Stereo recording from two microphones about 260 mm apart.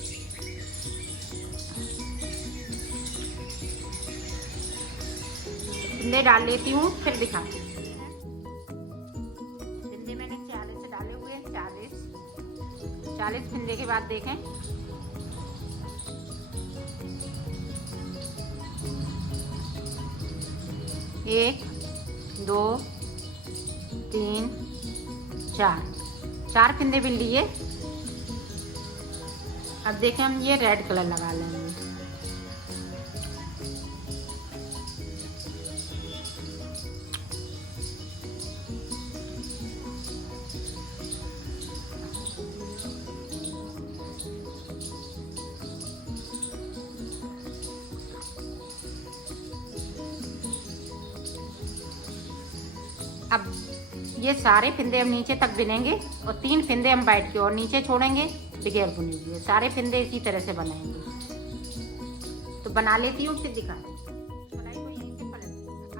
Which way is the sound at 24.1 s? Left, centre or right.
Centre.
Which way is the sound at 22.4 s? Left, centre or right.
Centre.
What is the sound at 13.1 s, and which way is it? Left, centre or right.
Music, centre.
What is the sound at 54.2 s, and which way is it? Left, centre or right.
A woman's voice, centre.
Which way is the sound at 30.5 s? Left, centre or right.
Centre.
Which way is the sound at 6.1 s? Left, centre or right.
Centre.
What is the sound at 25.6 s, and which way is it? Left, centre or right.
A woman's voice, centre.